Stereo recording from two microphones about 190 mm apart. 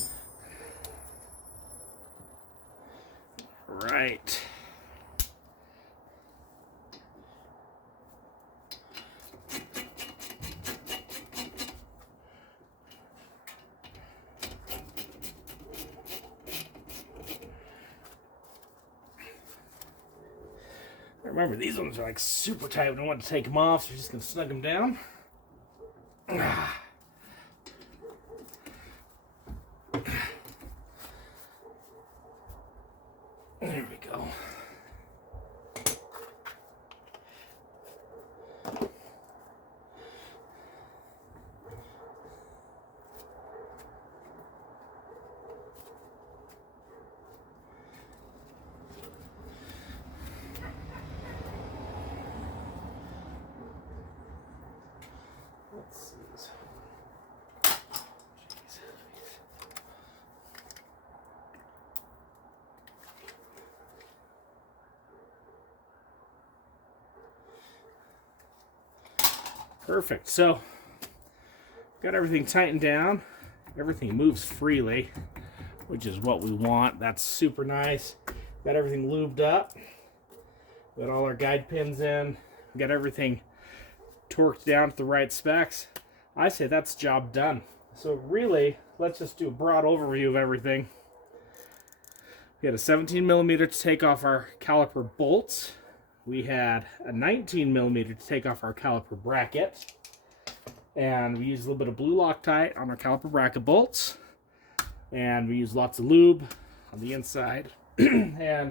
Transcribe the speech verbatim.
Right. Remember, these ones are like super tight. We don't want to take them off, so we're just going to snug them down. There we go. Let's see. Perfect. So, got everything tightened down. Everything moves freely, which is what we want. That's super nice. Got everything lubed up. Got all our guide pins in. Got everything torqued down to the right specs. I say that's job done. So really, let's just do a broad overview of everything. We had a seventeen millimeter to take off our caliper bolts. We had a nineteen millimeter to take off our caliper bracket. And we used a little bit of blue Loctite on our caliper bracket bolts. And we used lots of lube on the inside. And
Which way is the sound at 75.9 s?
45° left (ahead or behind).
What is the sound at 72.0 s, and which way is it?
Speech, 65° left (ahead or behind).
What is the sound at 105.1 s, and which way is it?
Speech, 55° left (ahead or behind).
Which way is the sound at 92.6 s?
65° left (ahead or behind).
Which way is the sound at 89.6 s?
55° left (ahead or behind).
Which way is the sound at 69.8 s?
55° left (ahead or behind).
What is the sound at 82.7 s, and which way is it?
Speech, 65° left (ahead or behind).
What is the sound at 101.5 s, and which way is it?
Speech, 60° left (ahead or behind).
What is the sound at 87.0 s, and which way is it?
Speech, 60° left (ahead or behind).